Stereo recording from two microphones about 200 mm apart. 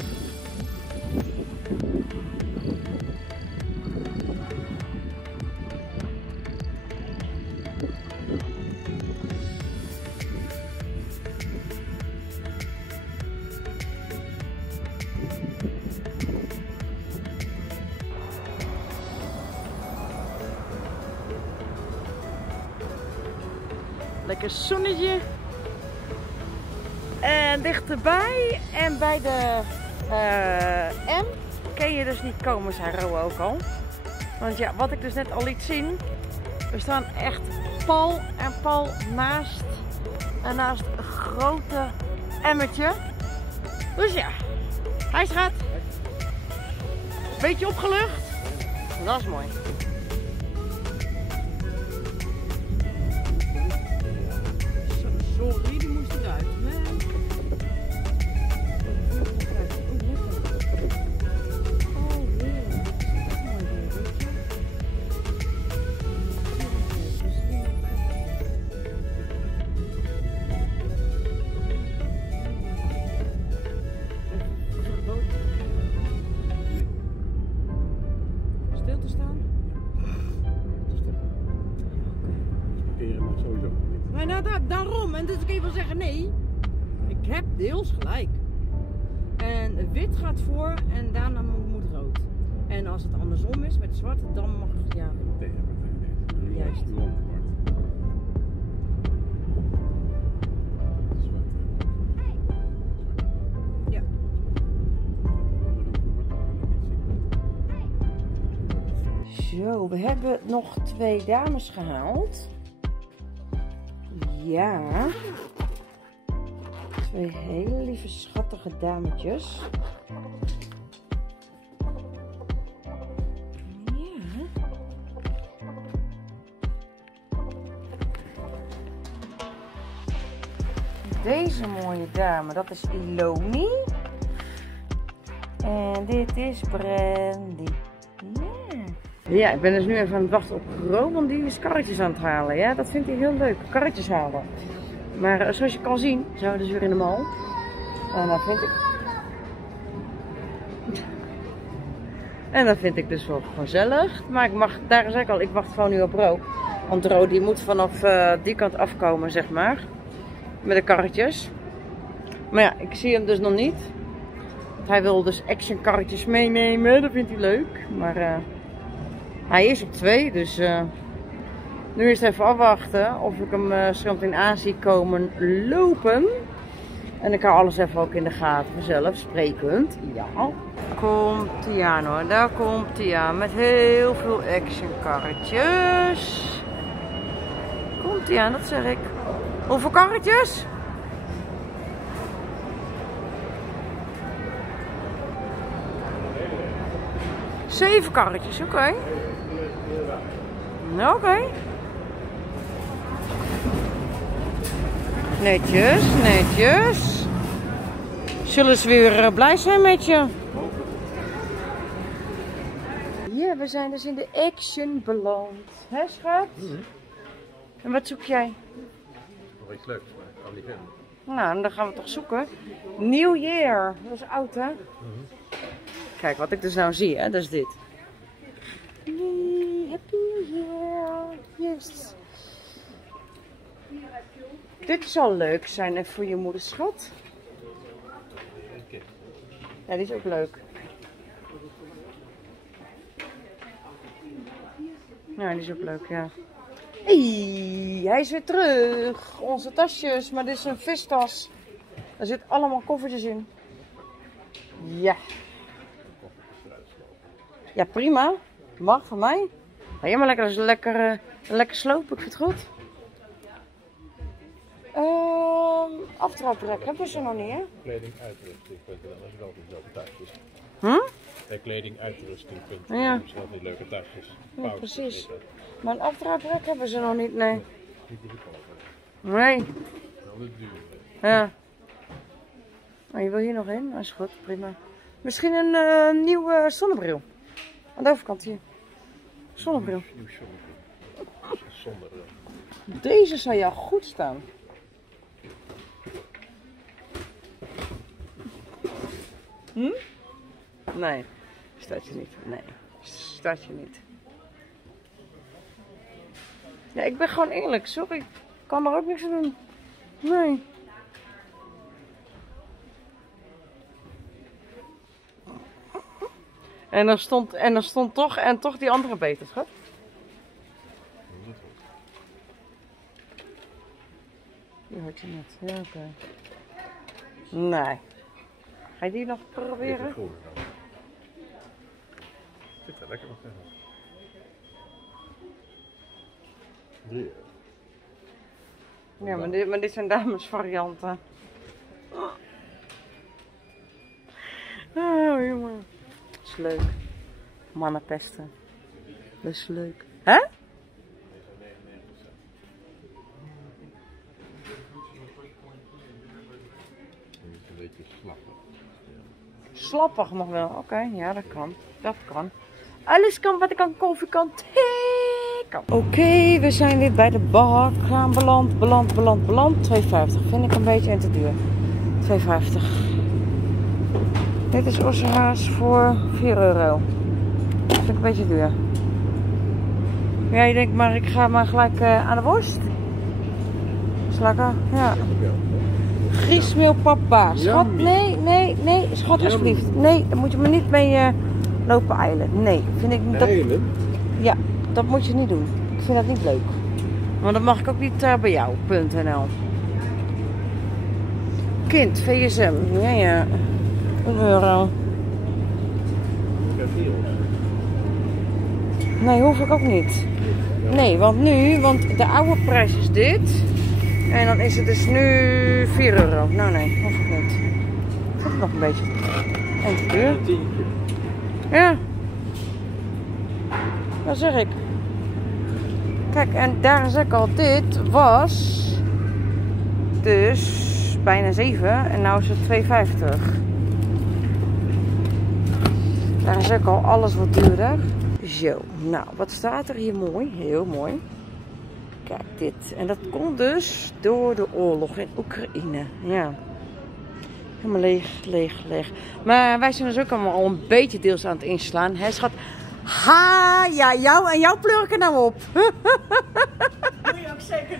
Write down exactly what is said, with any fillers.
Lekker zonnetje. En dichterbij en bij de uh, M kun je dus niet komen, zei Ro ook al. Want ja, wat ik dus net al liet zien, we staan echt pal en pal naast, en naast een grote emmertje. Dus ja, hij gaat. Beetje opgelucht. Dat is mooi. Sorry, die moest eruit. Nee. Oh, heerlijk. Mooi weer, weet je. Stil te staan? Parkeren mag sowieso niet. Maar nou, da daarom, en dus ik even zeggen nee, ik heb deels gelijk. En wit gaat voor en daarna moet rood. En als het andersom is met zwart, dan mag het ja. Juist. Ja. Zo, we hebben nog twee dames gehaald. Ja, twee hele lieve schattige dametjes. Ja. Deze mooie dame, dat is Iloni. En dit is Brandy. Ja, ik ben dus nu even aan het wachten op Ro, want die is karretjes aan het halen. Ja, dat vindt hij heel leuk, karretjes halen. Maar uh, zoals je kan zien, zijn we dus weer in de mal. En dat vind ik... En dat vind ik dus wel gezellig. Maar ik mag, daar zeg ik al, ik wacht gewoon nu op Ro. Want Ro die moet vanaf uh, die kant afkomen, zeg maar. Met de karretjes. Maar ja, ik zie hem dus nog niet. Hij wil dus action karretjes meenemen, dat vindt hij leuk. Maar... Uh, Hij is op twee, dus uh, nu is het even afwachten of ik hem uh, zo meteen aan zie komen lopen. En ik hou alles even ook in de gaten vanzelf, sprekend. Ja. Komt hij aan hoor, daar komt hij aan met heel veel action karretjes. Komt hij aan, dat zeg ik. Hoeveel karretjes? Zeven karretjes, oké. Okay. Oké. Okay. Netjes, netjes. Zullen ze weer blij zijn met je? Ja, we zijn dus in de action beland. Hè, schat? Mm-hmm. En wat zoek jij? Nog iets leuks, maar ik kan niet vinden. Nou, dan gaan we toch zoeken. New Year. Dat is oud, hè? Mm-hmm. Kijk, wat ik dus nou zie, hè, dat is dit. Happy New Year. Yes. Dit zal leuk zijn en voor je moeder, schat. Ja, die is ook leuk. Ja, die is ook leuk, ja. Hey, hij is weer terug. Onze tasjes, maar dit is een vistas. Er zitten allemaal koffertjes in. Ja. Ja, prima. Mag van mij. Helemaal lekker, lekker, uh, lekker slopen. Ik vind het goed. Uh, aftraprek hebben ze nog niet, hè? Kleding uitrusting vind je dan als je wel die leuke tasjes. Hm? En kleding uitrusting vind je ja. dan zelf die leuke tasjes. Ja, precies. Maar een aftraprek hebben ze nog niet, nee. Nee. Ja. Oh, je wil hier nog in? Dat is goed, prima. Misschien een uh, nieuwe zonnebril. Aan de overkant hier. Zonnebril. Nieuw zonnebril. Deze zou jou goed staan. Hm? Nee, staat je niet. Nee, staat je niet. Ja, ik ben gewoon eerlijk. Sorry, ik kan er ook niks aan doen. Nee. En er stond, en er stond toch, en toch die andere beter, schat. Die had je net, ja oké. Okay. Nee. Ga je die nog proberen? Zit er lekker nog in. drie. Ja, maar dit, maar dit zijn damesvarianten. Oh jongen. Dat is leuk. Mannen pesten. Dat is leuk. Hè? Een beetje slappig. Slappig nog wel. Oké, okay, ja dat kan. Dat kan. Alles kan wat ik aan koffie kan. Kan. Oké, okay, we zijn weer bij de bak gaan beland, beland, beland, beland. twee vijftig vind ik een beetje en te duur. twee vijftig. Dit is ossehaas voor vier euro. Dat vind ik een beetje duur. Ja, je denkt maar ik ga maar gelijk uh, aan de worst. Is lekker, ja. Griesmeel papa. Schat, nee, nee, nee, schat alsjeblieft. Nee, daar moet je me niet mee uh, lopen eilen. Nee, vind ik niet. Dat... Ja. Dat moet je niet doen. Ik vind dat niet leuk. Maar dat mag ik ook niet uh, bij jou. .nl. Kind, V S M. Ja, ja. Een euro. Nee, hoef ik ook niet. Nee, want nu, want de oude prijs is dit. En dan is het dus nu vier euro. Nou nee, hoef ik niet. Ik vind het nog een beetje. En te duur. Ja. Dat zeg ik. Kijk, en daar zeg ik al, dit was dus bijna zeven en nu is het twee vijftig. Daar zeg ik al, alles wat duurder. Zo, nou, wat staat er hier mooi? Heel mooi. Kijk, dit. En dat komt dus door de oorlog in Oekraïne. Ja. Helemaal leeg, leeg, leeg. Maar wij zijn dus ook allemaal al een beetje deels aan het inslaan. Hè, schat? Ha, ja, jou en jou pleur ik er nou op. Doe je ook zeker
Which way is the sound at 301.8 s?
Centre (ahead or behind).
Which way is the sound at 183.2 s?
10° left (ahead or behind).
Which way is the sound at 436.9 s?
15° left (ahead or behind).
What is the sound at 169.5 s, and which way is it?
Speech, 10° left (ahead or behind).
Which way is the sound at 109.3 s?
45° right (ahead or behind).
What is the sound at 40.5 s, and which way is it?
Music, 15° left (ahead or behind).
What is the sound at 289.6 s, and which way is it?
A woman's voice, 10° left (ahead or behind).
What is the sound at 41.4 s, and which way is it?
Speech, centre (ahead or behind).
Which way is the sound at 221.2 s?
Centre (ahead or behind).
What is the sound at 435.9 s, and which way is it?
Vehicle, 20° left (ahead or behind).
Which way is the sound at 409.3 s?
25° left (ahead or behind).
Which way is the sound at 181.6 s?
15° left (ahead or behind).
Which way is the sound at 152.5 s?
10° left (ahead or behind).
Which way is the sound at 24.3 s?
20° left (ahead or behind).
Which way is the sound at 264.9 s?
25° left (ahead or behind).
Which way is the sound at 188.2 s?
10° left (ahead or behind).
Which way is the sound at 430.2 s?
15° left (ahead or behind).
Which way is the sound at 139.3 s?
5° left (ahead or behind).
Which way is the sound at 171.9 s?
5° left (ahead or behind).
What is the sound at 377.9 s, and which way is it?
Speech, 25° left (ahead or behind).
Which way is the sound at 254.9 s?
10° left (ahead or behind).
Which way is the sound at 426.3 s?
15° left (ahead or behind).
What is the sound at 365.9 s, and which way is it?
Music, 40° left (ahead or behind).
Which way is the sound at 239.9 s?
15° left (ahead or behind).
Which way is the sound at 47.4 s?
Centre (ahead or behind).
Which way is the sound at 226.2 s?
10° left (ahead or behind).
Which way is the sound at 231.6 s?
20° left (ahead or behind).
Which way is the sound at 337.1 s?
15° left (ahead or behind).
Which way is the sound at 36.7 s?
15° left (ahead or behind).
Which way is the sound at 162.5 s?
Centre (ahead or behind).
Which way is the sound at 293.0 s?
25° left (ahead or behind).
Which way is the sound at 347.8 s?
10° left (ahead or behind).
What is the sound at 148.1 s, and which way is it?
Speech, 15° right (ahead or behind).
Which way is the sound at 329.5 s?
15° right (ahead or behind).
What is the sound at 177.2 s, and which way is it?
Speech, 15° left (ahead or behind).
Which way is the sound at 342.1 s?
Centre (ahead or behind).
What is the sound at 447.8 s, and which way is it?
A woman's voice, 15° left (ahead or behind).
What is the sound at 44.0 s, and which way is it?
Speech, 15° left (ahead or behind).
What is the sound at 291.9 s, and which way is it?
Speech, centre (ahead or behind).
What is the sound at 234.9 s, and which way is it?
Speech, 15° left (ahead or behind).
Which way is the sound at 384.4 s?
15° left (ahead or behind).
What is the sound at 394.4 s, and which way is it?
Speech, 25° left (ahead or behind).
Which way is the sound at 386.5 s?
25° left (ahead or behind).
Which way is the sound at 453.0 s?
20° left (ahead or behind).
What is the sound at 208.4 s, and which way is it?
Speech, 40° left (ahead or behind).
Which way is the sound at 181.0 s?
5° left (ahead or behind).